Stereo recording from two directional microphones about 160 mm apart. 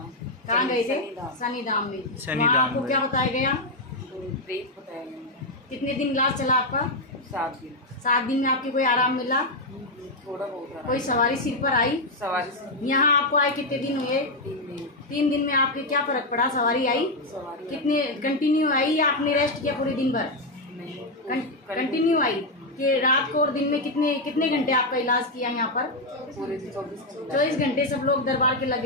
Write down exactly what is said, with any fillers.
कहाँ गए थे? शनिधाम में। शनिधाम आपको क्या बताया गया? प्रेत बताया गया। कितने दिन इलाज चला आपका? सात दिन। सात दिन में आपकी कोई आराम मिला? थोड़ा बहुत। कोई सवारी सिर पर आई? सवारी यहाँ आपको आए कितने दिन हुए? तीन दिन। तीन दिन में आपके क्या फर्क पड़ा? सवारी आई? सवारी कितने कंटिन्यू आई या आपने रेस्ट किया पूरे दिन भर? नहीं, कंटिन्यू आई। कि रात को और दिन में कितने कितने घंटे आपका इलाज किया यहाँ पर? पूरे चौबीस चौबीस घंटे सब लोग दरबार के लगे।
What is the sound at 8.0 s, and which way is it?
A woman's voice, 55° left (ahead or behind).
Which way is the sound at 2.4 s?
50° left (ahead or behind).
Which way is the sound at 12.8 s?
55° left (ahead or behind).